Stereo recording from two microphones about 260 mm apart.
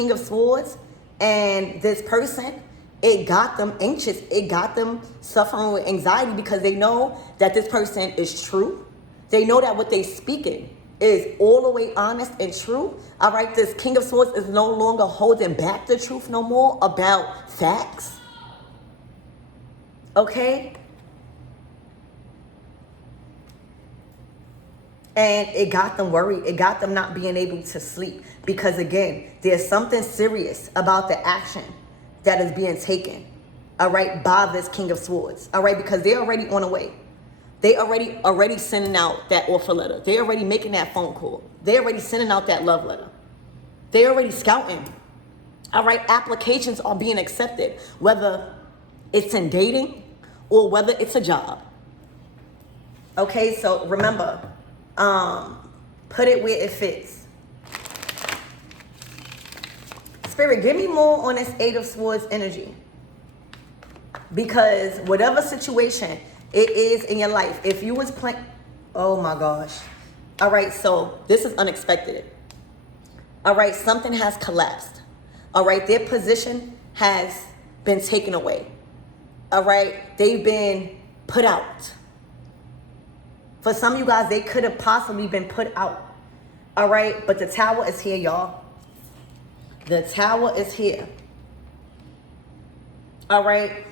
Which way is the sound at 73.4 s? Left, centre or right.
Centre.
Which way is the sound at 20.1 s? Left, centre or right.
Centre.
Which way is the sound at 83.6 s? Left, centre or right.
Centre.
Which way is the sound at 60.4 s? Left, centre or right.
Centre.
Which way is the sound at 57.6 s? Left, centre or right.
Centre.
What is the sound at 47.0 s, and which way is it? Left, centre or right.
A woman's voice, centre.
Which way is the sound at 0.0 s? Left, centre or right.
Centre.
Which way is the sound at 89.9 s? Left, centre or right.
Centre.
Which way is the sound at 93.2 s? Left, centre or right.
Centre.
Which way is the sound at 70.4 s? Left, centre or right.
Centre.